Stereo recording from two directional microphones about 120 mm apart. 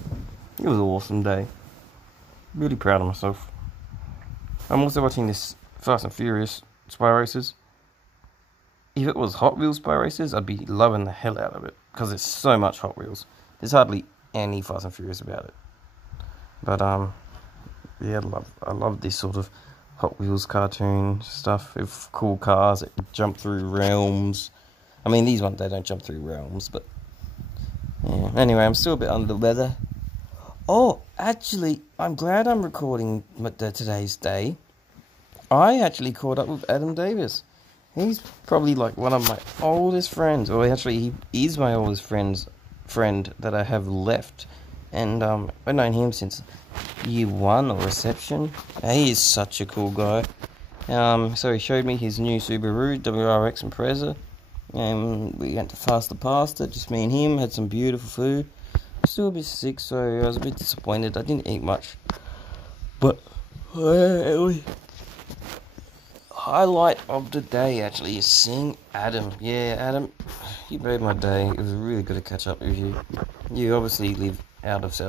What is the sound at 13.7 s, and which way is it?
Speech, 15° left (ahead or behind).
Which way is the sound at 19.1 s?
5° right (ahead or behind).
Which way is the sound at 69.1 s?
10° left (ahead or behind).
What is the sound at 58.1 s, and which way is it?
Speech, 15° left (ahead or behind).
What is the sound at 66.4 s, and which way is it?
Speech, centre (ahead or behind).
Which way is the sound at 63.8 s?
20° left (ahead or behind).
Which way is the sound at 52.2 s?
15° left (ahead or behind).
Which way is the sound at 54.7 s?
25° left (ahead or behind).